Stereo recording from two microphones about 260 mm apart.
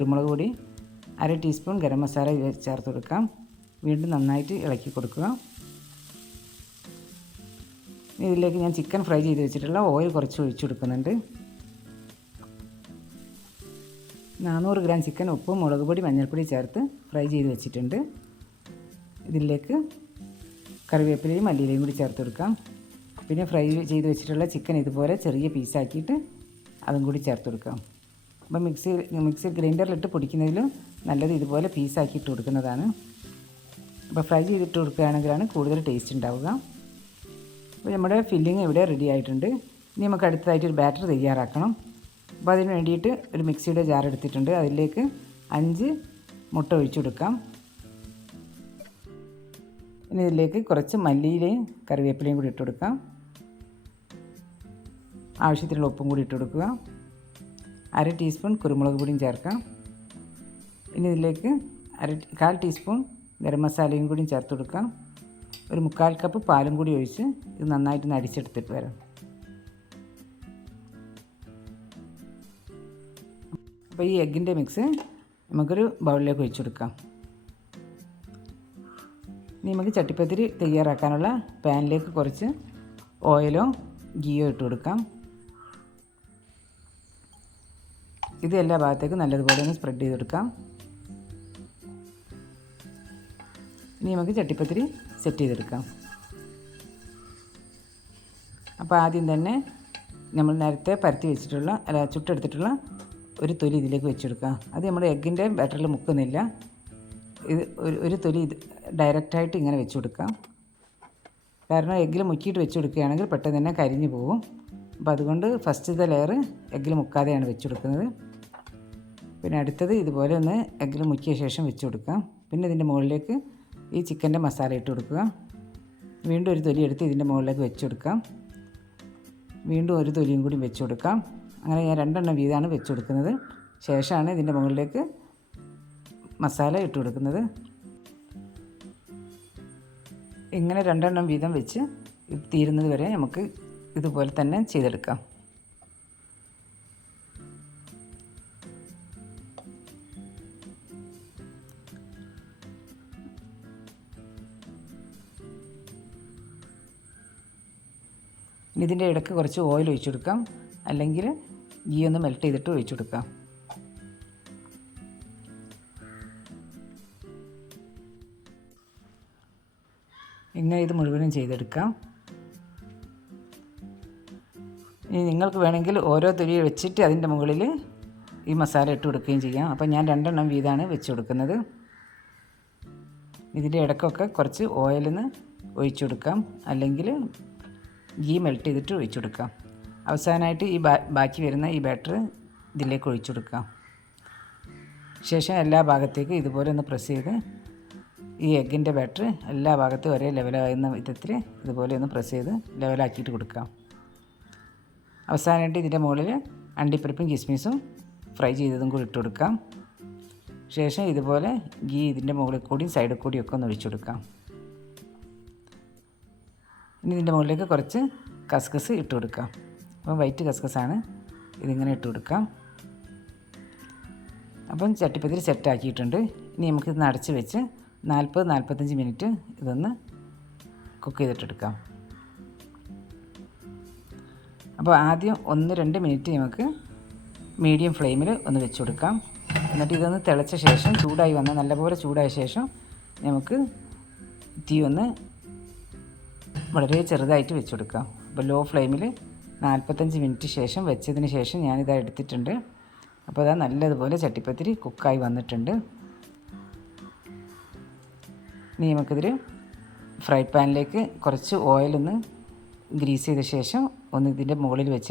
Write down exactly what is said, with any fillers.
കുരുമുളക് പൊടി, അര ടീസ്പൂൺ ഗരം മസാല ചേർത്ത് കൊടുക്കാം. വീണ്ടും നന്നായിട്ട് ഇളക്കി കൊടുക്കുക. ഇതിലേക്ക് ഞാൻ ചിക്കൻ ഫ്രൈ ചെയ്ത് വെച്ചിട്ടുള്ള ഓയിൽ കുറച്ച് ഒഴിച്ചു കൊടുക്കുന്നുണ്ട്. നാനൂറ് ഗ്രാം ചിക്കൻ ഉപ്പും മുളക് പൊടി മഞ്ഞൾപ്പൊടി ചേർത്ത് ഫ്രൈ ചെയ്ത് വെച്ചിട്ടുണ്ട്. ഇതിലേക്ക് കറിവേപ്പിലയും മല്ലിയിലയും കൂടി ചേർത്ത് കൊടുക്കാം. പിന്നെ ഫ്രൈ ചെയ്ത് വെച്ചിട്ടുള്ള ചിക്കൻ ഇതുപോലെ ചെറിയ പീസാക്കിയിട്ട് അതും കൂടി ചേർത്ത് കൊടുക്കാം. അപ്പോൾ മിക്സി മിക്സി ഗ്രൈൻഡറിലിട്ട് പൊടിക്കുന്നതിലും നല്ലത് ഇതുപോലെ പീസാക്കിയിട്ട് കൊടുക്കുന്നതാണ്. അപ്പോൾ ഫ്രൈ ചെയ്തിട്ട് കൊടുക്കുകയാണെങ്കിലാണ് കൂടുതൽ ടേസ്റ്റ് ഉണ്ടാവുക. അപ്പോൾ നമ്മുടെ ഫില്ലിങ് ഇവിടെ റെഡി ആയിട്ടുണ്ട്. ഇനി നമുക്ക് അടുത്തതായിട്ട് ഒരു ബാറ്റർ തയ്യാറാക്കണം. അപ്പോൾ അതിന് വേണ്ടിയിട്ട് ഒരു മിക്സിയുടെ ജാർ എടുത്തിട്ടുണ്ട്. അതിലേക്ക് അഞ്ച് മുട്ട ഒഴിച്ചു കൊടുക്കാം. ഇനി ഇതിലേക്ക് കുറച്ച് മല്ലിയിലയും കറിവേപ്പിലയും കൂടി ഇട്ട് കൊടുക്കാം. ആവശ്യത്തിനുള്ള ഉപ്പും കൂടി ഇട്ട് കൊടുക്കുക. അര ടീസ്പൂൺ കുരുമുളക് പൊടിയും ചേർക്കാം. ഇനി ഇതിലേക്ക് അര കാൽ ടീസ്പൂൺ ഗരം മസാലയും കൂടിയും ചേർത്ത് കൊടുക്കാം. ഒരു മുക്കാൽ കപ്പ് പാലും കൂടി ഒഴിച്ച് ഇത് നന്നായിട്ട് അടിച്ചെടുത്തിട്ട് വരാം. അപ്പോൾ ഈ എഗ്ഗിൻ്റെ മിക്സ് നമുക്കൊരു ബൗളിലേക്ക് ഒഴിച്ചു കൊടുക്കാം. ഇനി നമുക്ക് ചട്ടിപ്പത്തിരി തയ്യാറാക്കാനുള്ള പാനിലേക്ക് കുറച്ച് ഓയിലോ ഗീയോ ഇട്ട് കൊടുക്കാം. ഇത് എല്ലാ ഭാഗത്തേക്കും നല്ലതുപോലെ ഒന്ന് സ്പ്രെഡ് ചെയ്ത് കൊടുക്കാം. ഇനി നമുക്ക് ചട്ടിപ്പത്തിരി സെറ്റ് ചെയ്തെടുക്കാം. അപ്പോൾ ആദ്യം തന്നെ നമ്മൾ നേരത്തെ പരത്തി വെച്ചിട്ടുള്ള അല്ല ചുട്ടെടുത്തിട്ടുള്ള ഒരു തൊലി ഇതിലേക്ക് വെച്ചെടുക്കാം. അത് നമ്മുടെ എഗ്ഗിൻ്റെ ബാറ്ററിൽ മുക്കുന്നില്ല. ഇത് ഒരു ഒരു തൊലി ഇത് ഡയറക്റ്റായിട്ട് ഇങ്ങനെ വെച്ച് കൊടുക്കാം. കാരണം എഗ്ഗിൽ മുക്കിയിട്ട് വെച്ച് കൊടുക്കുകയാണെങ്കിൽ പെട്ടെന്ന് തന്നെ കരിഞ്ഞു പോകും. അപ്പോൾ അതുകൊണ്ട് ഫസ്റ്റത്തെ ലെയർ എഗ്ഗിൽ മുക്കാതെയാണ് വെച്ച് കൊടുക്കുന്നത്. പിന്നെ അടുത്തത് ഇതുപോലെ ഒന്ന് എഗ്ഗിൽ മുക്കിയ ശേഷം വെച്ച് കൊടുക്കാം. പിന്നെ ഇതിൻ്റെ മുകളിലേക്ക് ഈ ചിക്കൻ്റെ മസാല ഇട്ട് കൊടുക്കുക. വീണ്ടും ഒരു തൊലി എടുത്ത് ഇതിൻ്റെ മുകളിലേക്ക് വെച്ച് കൊടുക്കാം. വീണ്ടും ഒരു തൊലിയും കൂടി വെച്ച് കൊടുക്കാം. അങ്ങനെ ഞാൻ രണ്ടെണ്ണം വീതമാണ് വെച്ച് കൊടുക്കുന്നത്. ശേഷമാണ് ഇതിൻ്റെ മുകളിലേക്ക് മസാല ഇട്ട് കൊടുക്കുന്നത്. ഇങ്ങനെ രണ്ടെണ്ണം വീതം വെച്ച് ഇത് തീരുന്നത് വരെ നമുക്ക് ഇതുപോലെ തന്നെ ചെയ്തെടുക്കാം. ഇതിൻ്റെ ഇടയ്ക്ക് കുറച്ച് ഓയിൽ ഒഴിച്ചു കൊടുക്കാം. അല്ലെങ്കിൽ ഗീ ഒന്ന് മെൽറ്റ് ചെയ്തിട്ട് ഒഴിച്ചു കൊടുക്കാം. ഇങ്ങനെ ഇത് മുഴുവനും ചെയ്തെടുക്കാം. ഇനി നിങ്ങൾക്ക് വേണമെങ്കിൽ ഓരോ തൊലി വെച്ചിട്ട് അതിൻ്റെ മുകളിൽ ഈ മസാല ഇട്ട് കൊടുക്കുകയും ചെയ്യാം. അപ്പോൾ ഞാൻ രണ്ടെണ്ണം വീതമാണ് വെച്ച് കൊടുക്കുന്നത്. ഇതിൻ്റെ ഇടയ്ക്കൊക്കെ കുറച്ച് ഓയിലിന്ന് ഒഴിച്ചു കൊടുക്കാം. അല്ലെങ്കിൽ ഗീ മെൽറ്റ് ചെയ്തിട്ട് ഒഴിച്ചു കൊടുക്കാം. അവസാനമായിട്ട് ഈ ബാക്കി വരുന്ന ഈ ബാറ്റർ ഇതിലേക്ക് ഒഴിച്ചു കൊടുക്കാം. ശേഷം എല്ലാ ഭാഗത്തേക്കും ഇതുപോലെ ഒന്ന് പ്രസ് ചെയ്ത് ഈ എഗ്ഗിൻ്റെ ബാറ്റർ എല്ലാ ഭാഗത്തും ഒരേ ലെവലാകുന്ന വിധത്തിൽ ഇതുപോലെ ഒന്ന് പ്രസ് ചെയ്ത് ലെവലാക്കിയിട്ട് കൊടുക്കാം. അവസാനമായിട്ട് ഇതിൻ്റെ മുകളിൽ അണ്ടിപ്പരിപ്പും കിസ്മിസും ഫ്രൈ ചെയ്തതും കൂടി ഇട്ട് കൊടുക്കാം. ശേഷം ഇതുപോലെ ഗീ ഇതിൻ്റെ മുകളിൽ കൂടിയും സൈഡിൽ കൂടിയും ഒക്കെ ഒന്ന് ഒഴിച്ചു കൊടുക്കാം. ഇനി ഇതിൻ്റെ മുകളിലേക്ക് കുറച്ച് കസ്കസ് ഇട്ട് കൊടുക്കാം. അപ്പം വൈറ്റ് കസ്കസാണ്, ഇതിങ്ങനെ ഇട്ട് കൊടുക്കാം. അപ്പം ചട്ടിപ്പത്തിരി സെറ്റാക്കിയിട്ടുണ്ട്. ഇനി നമുക്കിത് അടച്ച് വെച്ച് നാൽപ്പത് നാൽപ്പത്തഞ്ച് മിനിറ്റ് ഇതൊന്ന് കുക്ക് ചെയ്തിട്ടെടുക്കാം. അപ്പോൾ ആദ്യം ഒന്ന് രണ്ട് മിനിറ്റ് നമുക്ക് മീഡിയം ഫ്ലെയിമിൽ ഒന്ന് വെച്ച് കൊടുക്കാം. എന്നിട്ട് ഇതൊന്ന് തിളച്ച ശേഷം ചൂടായി വന്ന് നല്ലപോലെ ചൂടായ ശേഷം നമുക്ക് തീ ഒന്ന് വളരെ ചെറുതായിട്ട് വെച്ച് കൊടുക്കാം. അപ്പോൾ ലോ ഫ്ലെയിമിൽ നാൽപ്പത്തഞ്ച് മിനിറ്റ് ശേഷം വെച്ചതിന് ശേഷം ഞാനിത് എടുത്തിട്ടുണ്ട്. അപ്പോൾ അതാ നല്ലതുപോലെ ചട്ടിപ്പത്തിരി കുക്കായി വന്നിട്ടുണ്ട്. ഇനി നമുക്കിതിൽ ഫ്രൈ പാനിലേക്ക് കുറച്ച് ഓയിലൊന്ന് ഗ്രീസ് ചെയ്ത ശേഷം ഒന്ന് ഇതിൻ്റെ മുകളിൽ വെച്ച്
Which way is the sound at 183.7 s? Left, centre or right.
Centre.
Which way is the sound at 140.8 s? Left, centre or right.
Left.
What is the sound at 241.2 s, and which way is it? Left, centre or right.
Speech, left.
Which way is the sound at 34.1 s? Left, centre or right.
Left.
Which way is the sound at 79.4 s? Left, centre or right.
Centre.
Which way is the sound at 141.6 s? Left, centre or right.
Centre.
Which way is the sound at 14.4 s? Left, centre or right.
Centre.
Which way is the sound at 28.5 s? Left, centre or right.
Centre.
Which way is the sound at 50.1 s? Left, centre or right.
Centre.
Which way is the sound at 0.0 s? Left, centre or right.
Centre.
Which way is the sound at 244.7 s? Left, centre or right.
Left.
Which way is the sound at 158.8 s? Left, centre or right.
Centre.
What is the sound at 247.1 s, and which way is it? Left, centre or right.
Speech, left.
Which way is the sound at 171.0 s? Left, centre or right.
Left.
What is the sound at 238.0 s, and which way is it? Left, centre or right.
Speech, left.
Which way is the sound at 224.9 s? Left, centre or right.
Centre.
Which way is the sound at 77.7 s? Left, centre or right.
Centre.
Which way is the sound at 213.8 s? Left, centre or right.
Left.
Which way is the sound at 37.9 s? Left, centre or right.
Centre.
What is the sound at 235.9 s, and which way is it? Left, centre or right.
Speech, left.